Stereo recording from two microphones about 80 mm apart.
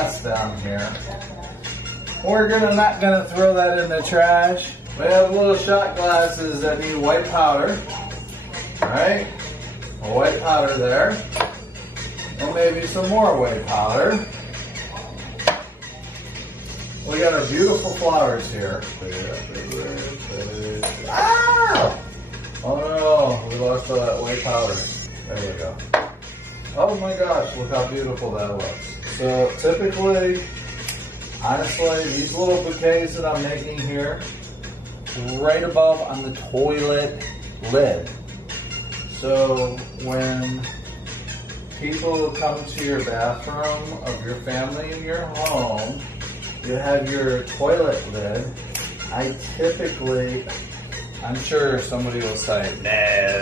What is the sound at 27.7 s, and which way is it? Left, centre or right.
Speech, right.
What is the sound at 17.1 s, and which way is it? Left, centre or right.
Speech, right.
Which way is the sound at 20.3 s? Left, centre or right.
Right.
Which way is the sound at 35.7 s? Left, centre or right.
Right.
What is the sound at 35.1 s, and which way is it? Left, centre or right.
Speech, right.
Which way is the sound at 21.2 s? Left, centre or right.
Left.